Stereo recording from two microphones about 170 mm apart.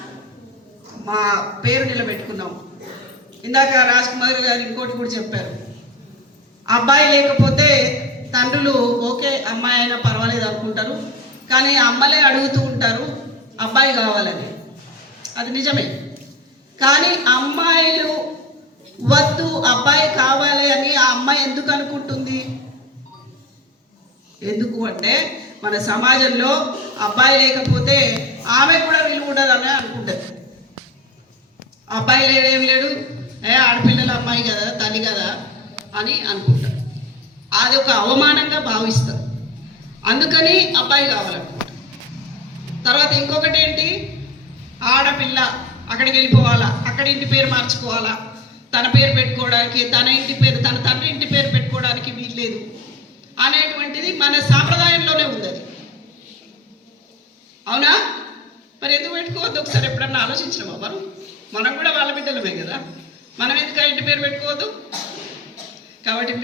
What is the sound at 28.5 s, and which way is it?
A man's voice, 20° right (ahead or behind).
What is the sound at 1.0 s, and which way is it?
Music, 20° right (ahead or behind).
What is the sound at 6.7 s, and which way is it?
Music, 25° right (ahead or behind).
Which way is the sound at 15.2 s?
25° right (ahead or behind).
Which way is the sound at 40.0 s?
25° right (ahead or behind).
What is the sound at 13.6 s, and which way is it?
Music, 25° right (ahead or behind).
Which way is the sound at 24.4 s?
20° right (ahead or behind).